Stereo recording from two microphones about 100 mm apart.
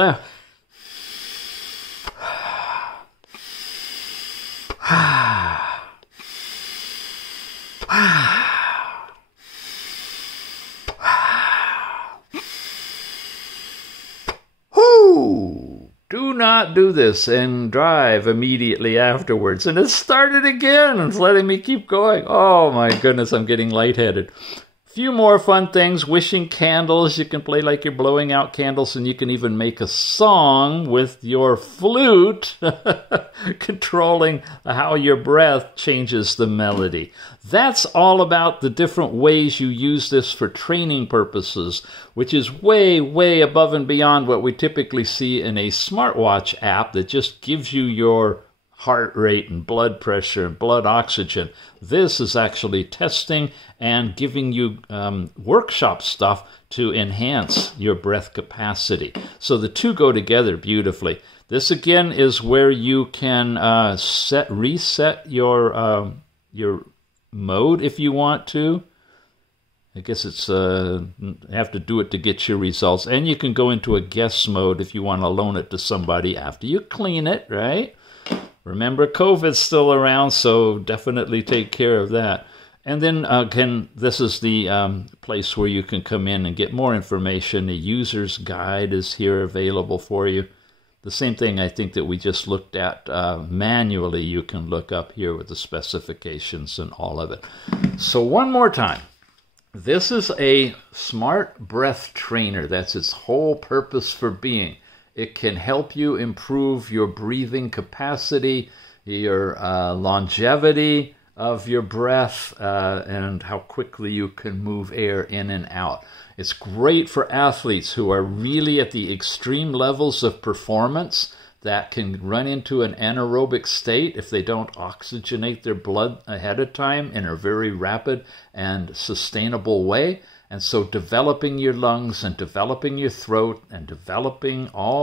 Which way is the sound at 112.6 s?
30° left (ahead or behind).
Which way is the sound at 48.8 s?
45° left (ahead or behind).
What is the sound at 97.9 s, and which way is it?
Speech, 35° left (ahead or behind).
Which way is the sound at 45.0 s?
55° left (ahead or behind).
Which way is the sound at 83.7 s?
65° left (ahead or behind).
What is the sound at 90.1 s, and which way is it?
Speech, 50° left (ahead or behind).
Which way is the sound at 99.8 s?
15° left (ahead or behind).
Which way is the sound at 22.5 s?
30° left (ahead or behind).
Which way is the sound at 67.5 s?
60° left (ahead or behind).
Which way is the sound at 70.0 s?
55° left (ahead or behind).